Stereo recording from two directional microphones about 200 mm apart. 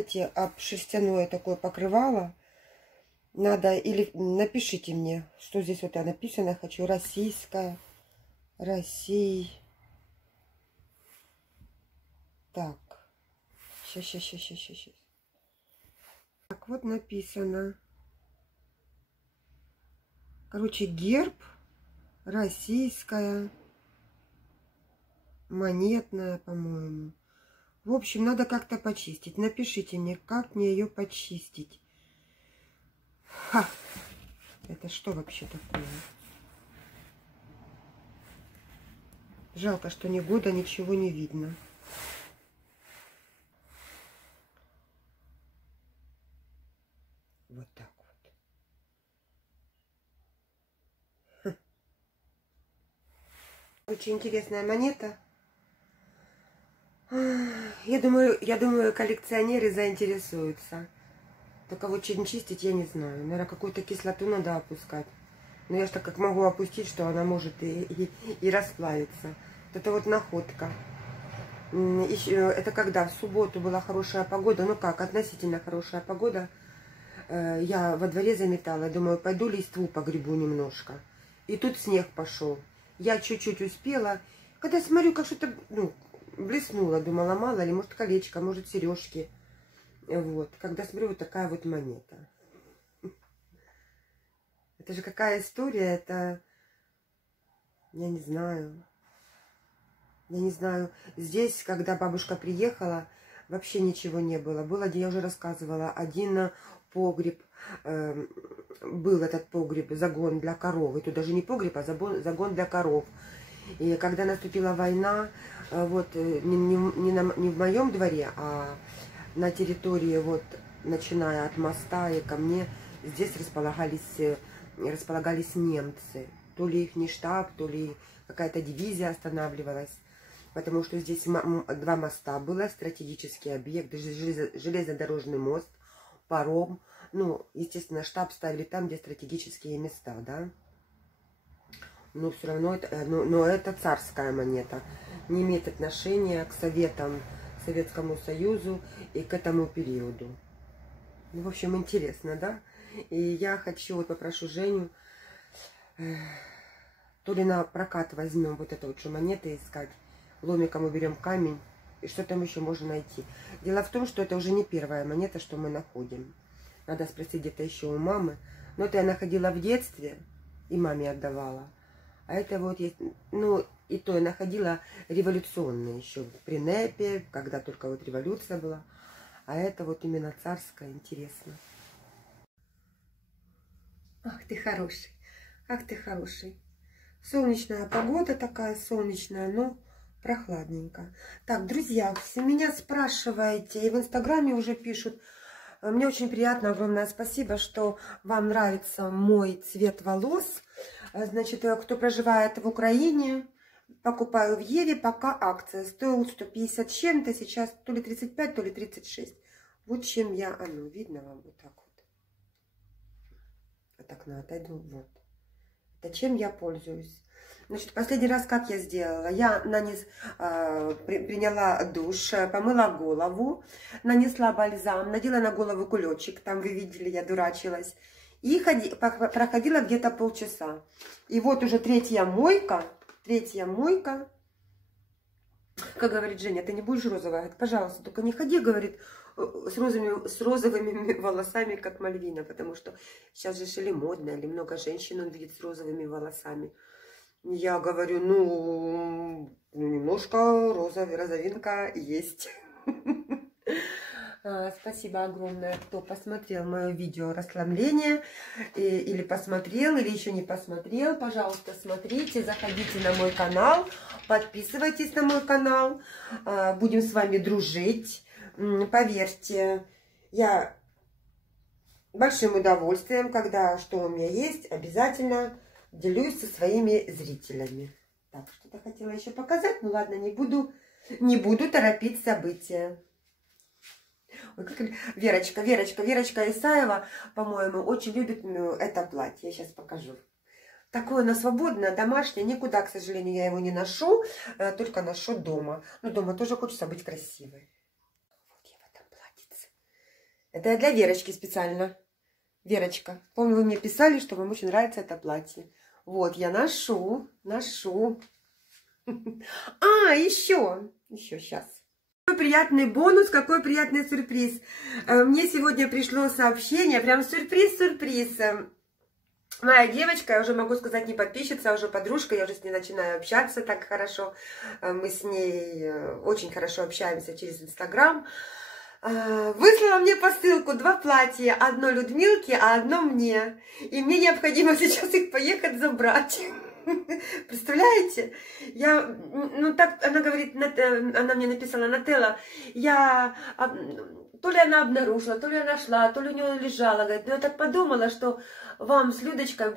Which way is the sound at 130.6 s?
5° left (ahead or behind).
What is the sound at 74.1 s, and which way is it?
Speech, 5° left (ahead or behind).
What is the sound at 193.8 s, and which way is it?
Speech, centre (ahead or behind).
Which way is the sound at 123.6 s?
5° left (ahead or behind).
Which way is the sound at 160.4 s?
15° left (ahead or behind).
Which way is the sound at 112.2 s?
5° left (ahead or behind).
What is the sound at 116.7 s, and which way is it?
Speech, 5° left (ahead or behind).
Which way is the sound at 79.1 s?
5° left (ahead or behind).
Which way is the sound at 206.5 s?
10° left (ahead or behind).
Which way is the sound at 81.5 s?
15° left (ahead or behind).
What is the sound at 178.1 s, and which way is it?
Speech, 15° left (ahead or behind).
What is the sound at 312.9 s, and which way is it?
Speech, 10° left (ahead or behind).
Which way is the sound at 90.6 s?
10° left (ahead or behind).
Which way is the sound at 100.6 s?
10° left (ahead or behind).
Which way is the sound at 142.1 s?
15° left (ahead or behind).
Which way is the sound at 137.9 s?
Centre (ahead or behind).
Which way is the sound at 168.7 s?
15° left (ahead or behind).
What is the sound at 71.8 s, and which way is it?
Speech, 10° left (ahead or behind).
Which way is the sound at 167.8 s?
Centre (ahead or behind).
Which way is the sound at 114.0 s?
5° left (ahead or behind).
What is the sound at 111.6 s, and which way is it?
Speech, 15° left (ahead or behind).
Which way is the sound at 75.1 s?
15° left (ahead or behind).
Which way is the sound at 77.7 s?
10° left (ahead or behind).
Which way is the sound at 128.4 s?
5° left (ahead or behind).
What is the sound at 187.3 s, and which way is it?
Speech, centre (ahead or behind).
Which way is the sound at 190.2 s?
Centre (ahead or behind).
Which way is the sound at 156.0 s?
10° left (ahead or behind).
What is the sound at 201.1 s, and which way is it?
Speech, 15° left (ahead or behind).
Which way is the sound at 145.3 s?
15° left (ahead or behind).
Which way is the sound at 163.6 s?
10° left (ahead or behind).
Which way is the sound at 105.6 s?
Centre (ahead or behind).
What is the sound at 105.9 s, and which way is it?
Speech, 15° left (ahead or behind).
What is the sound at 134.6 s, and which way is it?
Speech, 5° left (ahead or behind).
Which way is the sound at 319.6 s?
5° left (ahead or behind).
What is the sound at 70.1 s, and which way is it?
Speech, 10° left (ahead or behind).